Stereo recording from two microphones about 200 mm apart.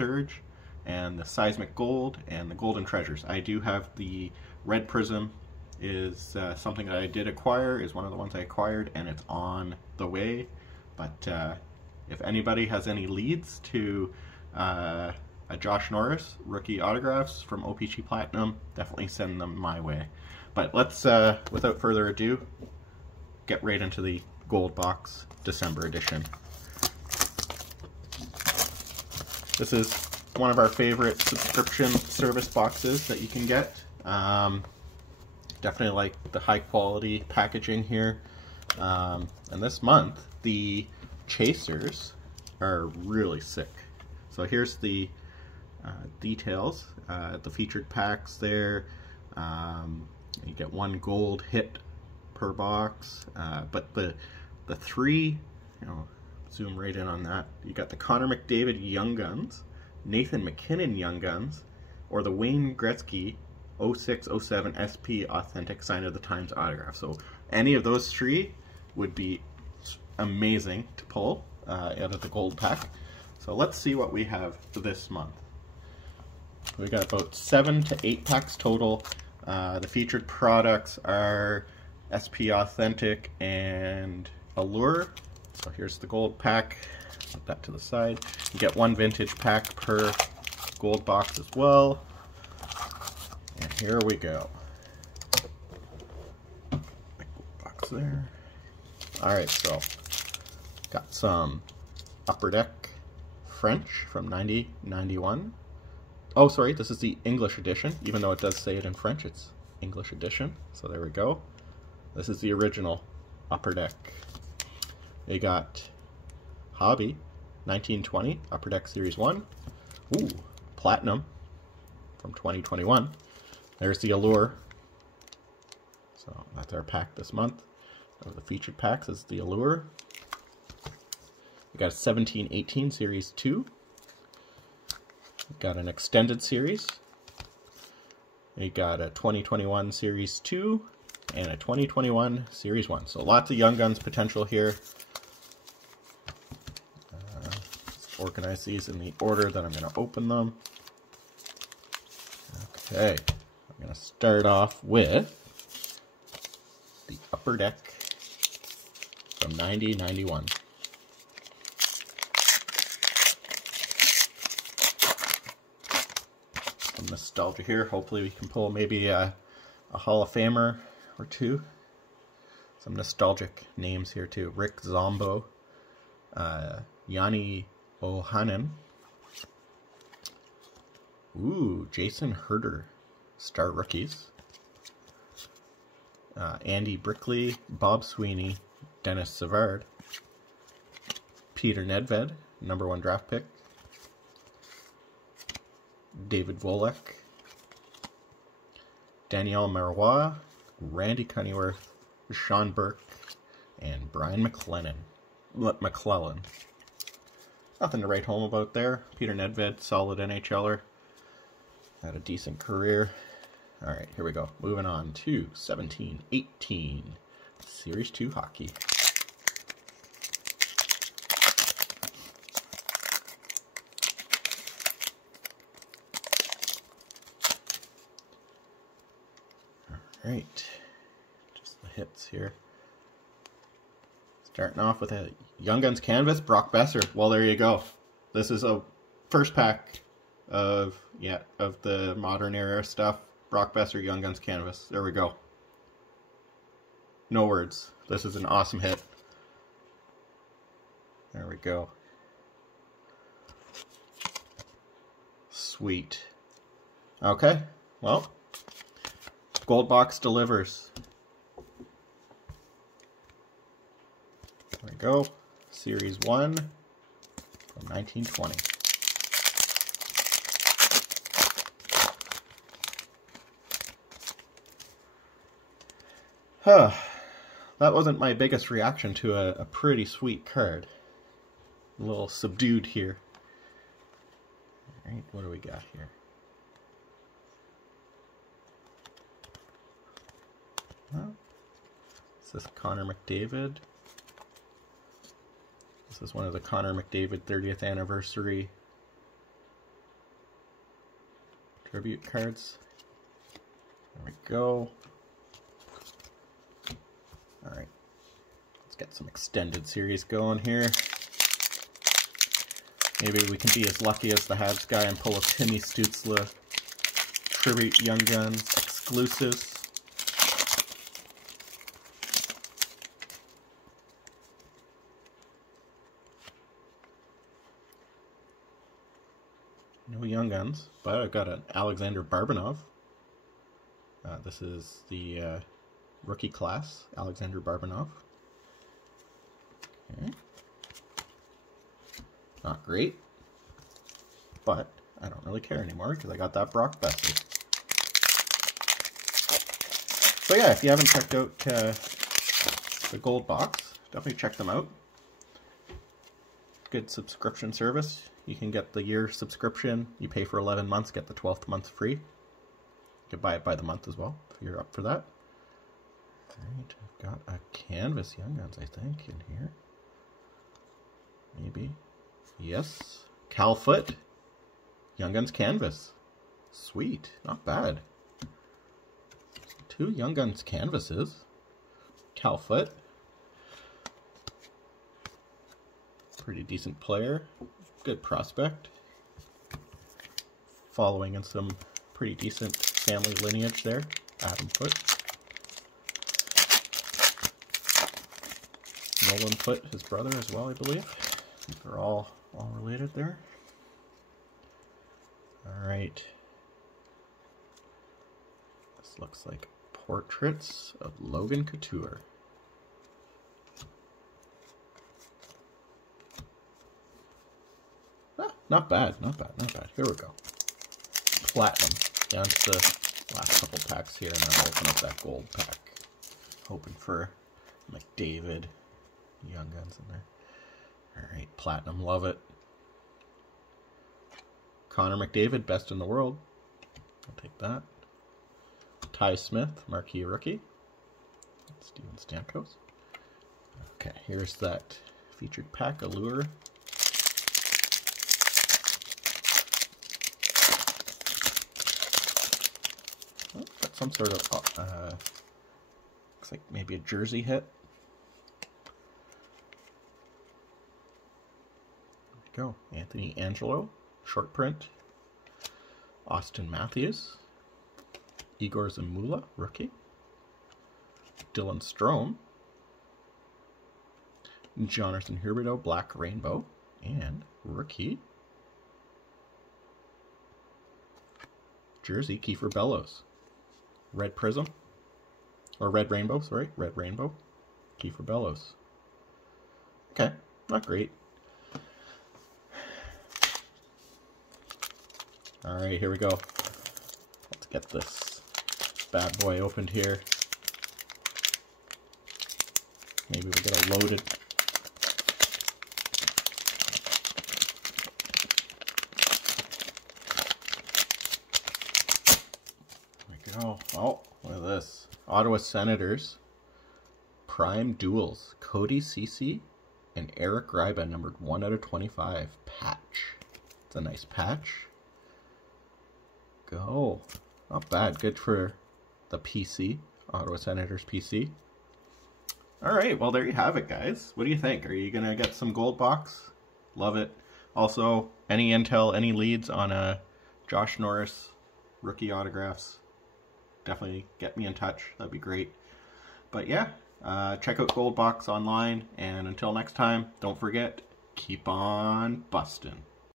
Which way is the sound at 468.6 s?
20° right (ahead or behind).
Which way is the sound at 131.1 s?
25° right (ahead or behind).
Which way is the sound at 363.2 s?
15° right (ahead or behind).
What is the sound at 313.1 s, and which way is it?
Speech, 10° right (ahead or behind).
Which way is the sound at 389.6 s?
10° right (ahead or behind).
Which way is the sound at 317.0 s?
10° right (ahead or behind).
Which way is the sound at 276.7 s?
15° right (ahead or behind).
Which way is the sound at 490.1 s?
20° right (ahead or behind).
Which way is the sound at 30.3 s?
15° right (ahead or behind).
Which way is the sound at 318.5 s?
5° right (ahead or behind).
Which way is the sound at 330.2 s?
20° right (ahead or behind).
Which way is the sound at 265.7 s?
25° right (ahead or behind).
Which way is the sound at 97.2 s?
10° right (ahead or behind).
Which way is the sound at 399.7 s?
25° right (ahead or behind).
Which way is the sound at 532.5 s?
10° right (ahead or behind).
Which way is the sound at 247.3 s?
20° right (ahead or behind).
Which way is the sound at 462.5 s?
20° right (ahead or behind).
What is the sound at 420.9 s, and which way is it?
Typing, 15° right (ahead or behind).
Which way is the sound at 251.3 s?
20° right (ahead or behind).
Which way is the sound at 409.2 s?
25° right (ahead or behind).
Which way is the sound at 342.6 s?
25° right (ahead or behind).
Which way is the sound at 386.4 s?
25° right (ahead or behind).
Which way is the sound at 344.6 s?
15° right (ahead or behind).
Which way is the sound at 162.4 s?
15° right (ahead or behind).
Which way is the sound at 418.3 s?
30° right (ahead or behind).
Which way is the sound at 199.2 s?
20° right (ahead or behind).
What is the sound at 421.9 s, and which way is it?
Speech, 10° right (ahead or behind).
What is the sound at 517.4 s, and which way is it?
Speech, 20° right (ahead or behind).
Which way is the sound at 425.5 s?
20° right (ahead or behind).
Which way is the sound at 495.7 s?
25° right (ahead or behind).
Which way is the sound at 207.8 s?
15° right (ahead or behind).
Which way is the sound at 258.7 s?
15° right (ahead or behind).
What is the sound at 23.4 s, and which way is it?
Speech, 10° right (ahead or behind).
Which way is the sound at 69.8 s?
15° right (ahead or behind).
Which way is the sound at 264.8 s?
20° right (ahead or behind).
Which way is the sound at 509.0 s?
35° right (ahead or behind).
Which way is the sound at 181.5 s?
20° right (ahead or behind).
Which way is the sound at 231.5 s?
20° right (ahead or behind).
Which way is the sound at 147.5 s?
5° left (ahead or behind).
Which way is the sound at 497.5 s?
20° right (ahead or behind).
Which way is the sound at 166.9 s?
25° right (ahead or behind).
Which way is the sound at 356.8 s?
15° right (ahead or behind).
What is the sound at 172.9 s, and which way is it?
Speech, 15° right (ahead or behind).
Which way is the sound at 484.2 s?
25° right (ahead or behind).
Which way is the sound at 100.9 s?
20° right (ahead or behind).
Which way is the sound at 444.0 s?
30° right (ahead or behind).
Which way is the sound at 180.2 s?
20° right (ahead or behind).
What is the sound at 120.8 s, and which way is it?
Speech, 20° right (ahead or behind).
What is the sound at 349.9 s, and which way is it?
Speech, 20° right (ahead or behind).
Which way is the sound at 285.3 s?
20° right (ahead or behind).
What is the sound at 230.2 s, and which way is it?
Speech, 15° right (ahead or behind).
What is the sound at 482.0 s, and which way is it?
Speech, 20° right (ahead or behind).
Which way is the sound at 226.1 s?
15° right (ahead or behind).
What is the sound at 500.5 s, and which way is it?
Computer keyboard, 20° right (ahead or behind).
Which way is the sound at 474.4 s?
20° right (ahead or behind).